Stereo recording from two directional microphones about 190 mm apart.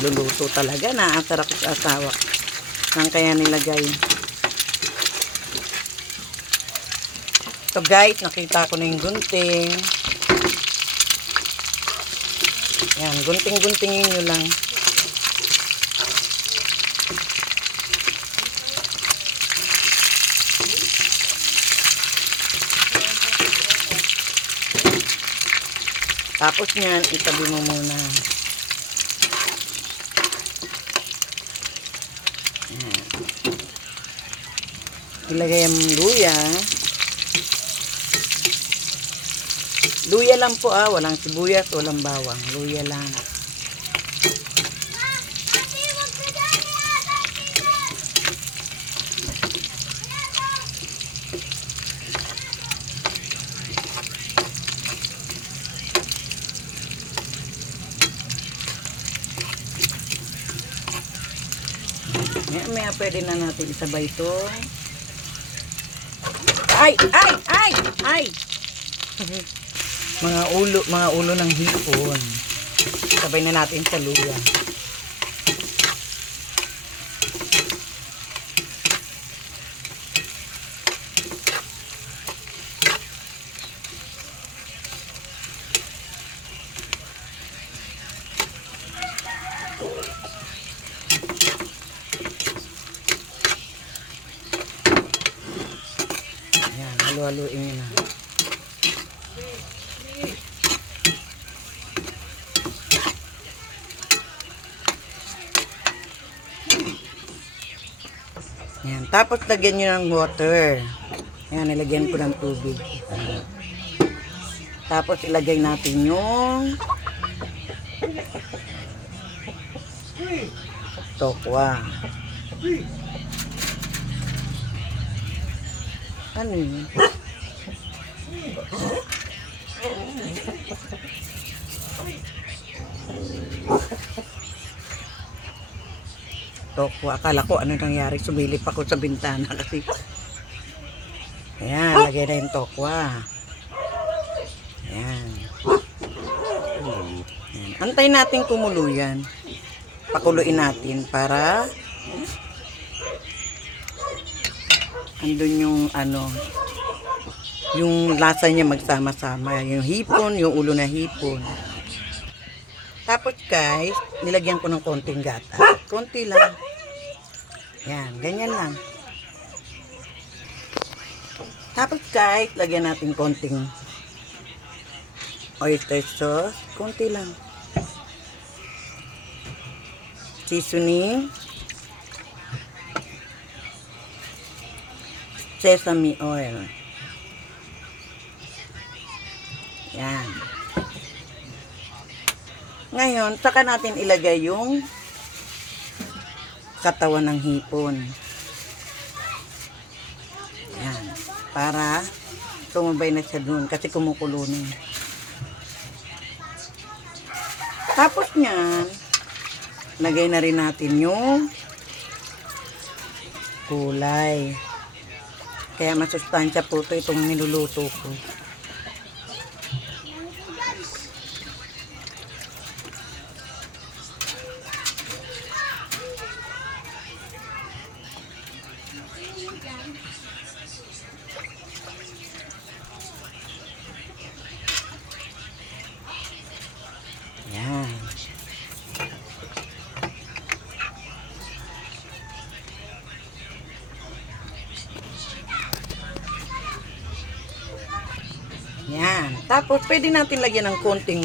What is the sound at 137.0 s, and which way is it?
Speech, 15° left (ahead or behind).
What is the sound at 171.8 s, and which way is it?
Speech, 20° left (ahead or behind).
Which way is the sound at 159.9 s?
10° left (ahead or behind).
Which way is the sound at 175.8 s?
15° left (ahead or behind).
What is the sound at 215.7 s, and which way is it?
Speech, 10° left (ahead or behind).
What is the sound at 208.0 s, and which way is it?
Speech, 10° left (ahead or behind).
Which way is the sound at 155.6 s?
10° left (ahead or behind).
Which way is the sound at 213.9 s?
10° left (ahead or behind).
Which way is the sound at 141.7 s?
15° left (ahead or behind).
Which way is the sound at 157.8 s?
10° left (ahead or behind).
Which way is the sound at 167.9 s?
10° left (ahead or behind).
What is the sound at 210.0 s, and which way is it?
Speech, 15° left (ahead or behind).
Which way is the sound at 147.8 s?
15° left (ahead or behind).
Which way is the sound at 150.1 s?
15° left (ahead or behind).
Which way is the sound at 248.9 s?
10° left (ahead or behind).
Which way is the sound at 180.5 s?
10° left (ahead or behind).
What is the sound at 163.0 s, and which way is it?
Speech, 10° left (ahead or behind).